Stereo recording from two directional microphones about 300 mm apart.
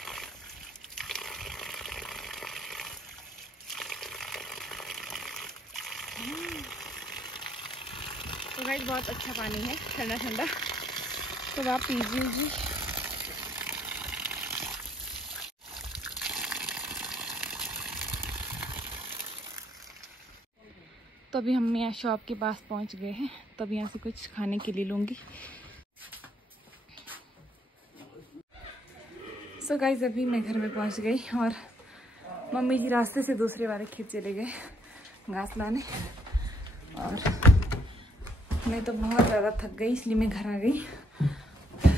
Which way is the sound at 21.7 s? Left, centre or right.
Centre.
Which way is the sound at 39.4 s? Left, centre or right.
Centre.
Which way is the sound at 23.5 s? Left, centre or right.
Centre.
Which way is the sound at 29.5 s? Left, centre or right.
Centre.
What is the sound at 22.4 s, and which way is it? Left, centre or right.
Speech, right.